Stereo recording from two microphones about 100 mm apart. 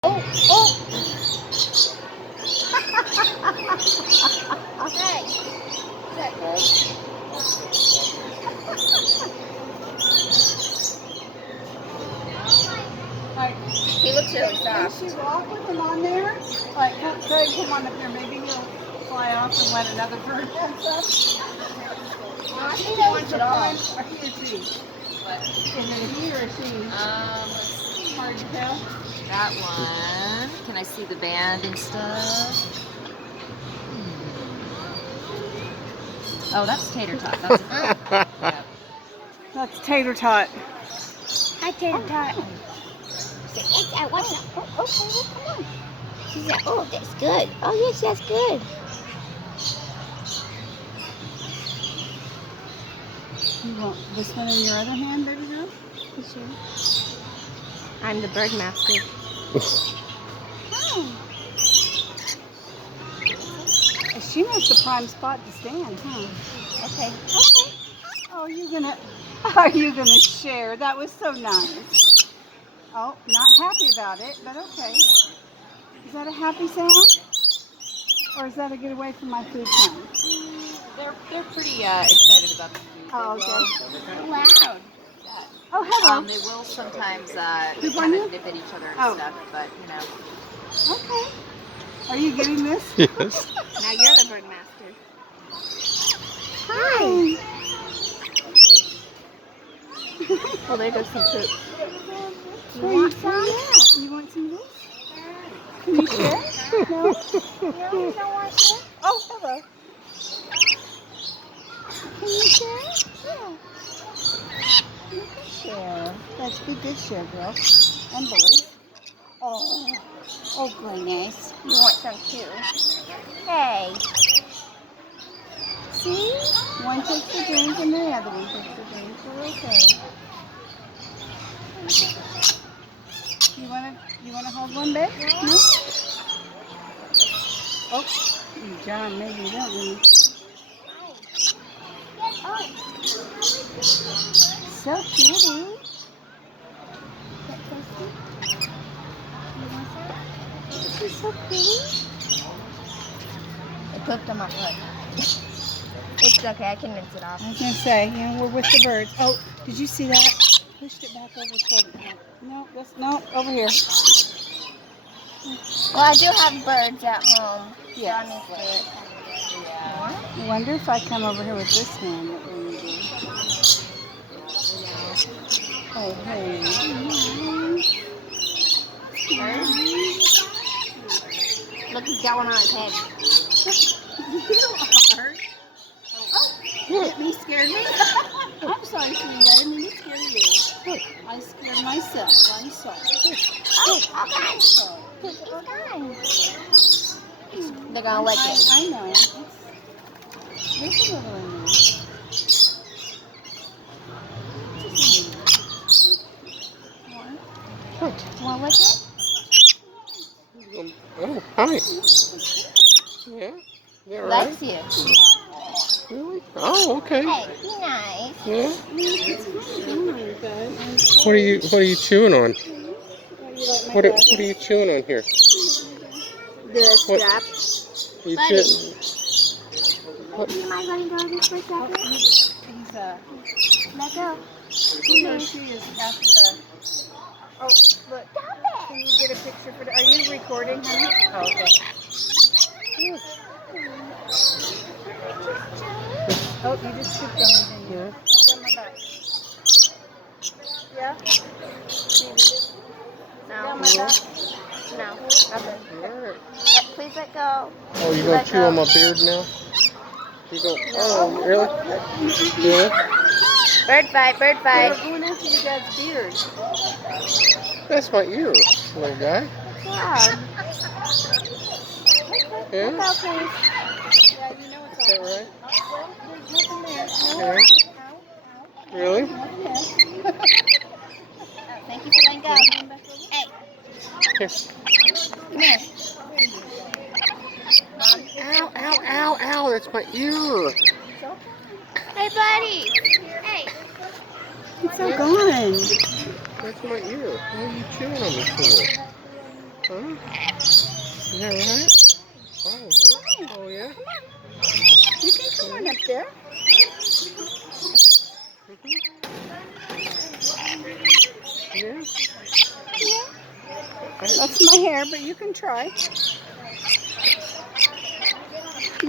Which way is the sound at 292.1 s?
5° left (ahead or behind).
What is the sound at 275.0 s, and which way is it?
Mouse, 20° left (ahead or behind).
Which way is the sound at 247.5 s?
20° left (ahead or behind).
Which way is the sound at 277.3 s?
15° left (ahead or behind).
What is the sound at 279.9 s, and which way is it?
Rodents, 10° left (ahead or behind).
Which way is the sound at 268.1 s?
25° left (ahead or behind).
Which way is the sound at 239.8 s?
10° left (ahead or behind).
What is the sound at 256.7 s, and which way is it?
Speech, 10° left (ahead or behind).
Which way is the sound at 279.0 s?
25° left (ahead or behind).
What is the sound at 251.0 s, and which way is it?
Speech, 15° left (ahead or behind).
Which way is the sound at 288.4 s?
30° left (ahead or behind).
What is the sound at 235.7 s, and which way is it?
Speech, 30° left (ahead or behind).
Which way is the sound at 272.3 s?
25° left (ahead or behind).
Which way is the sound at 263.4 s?
20° left (ahead or behind).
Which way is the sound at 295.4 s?
25° left (ahead or behind).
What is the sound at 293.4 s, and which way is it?
Squawk, 10° right (ahead or behind).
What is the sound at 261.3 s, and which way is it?
Speech, 20° left (ahead or behind).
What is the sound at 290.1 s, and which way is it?
Speech, 35° left (ahead or behind).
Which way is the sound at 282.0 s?
Centre (ahead or behind).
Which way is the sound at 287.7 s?
45° left (ahead or behind).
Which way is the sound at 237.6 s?
20° left (ahead or behind).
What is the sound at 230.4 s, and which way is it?
Speech, 55° left (ahead or behind).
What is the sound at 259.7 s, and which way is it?
Goose, 20° right (ahead or behind).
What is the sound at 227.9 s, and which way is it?
Bird, 50° left (ahead or behind).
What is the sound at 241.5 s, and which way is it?
Bird, 20° left (ahead or behind).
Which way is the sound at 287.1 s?
30° left (ahead or behind).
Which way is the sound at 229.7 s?
30° left (ahead or behind).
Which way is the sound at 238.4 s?
15° left (ahead or behind).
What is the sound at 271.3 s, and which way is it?
Bird, 35° left (ahead or behind).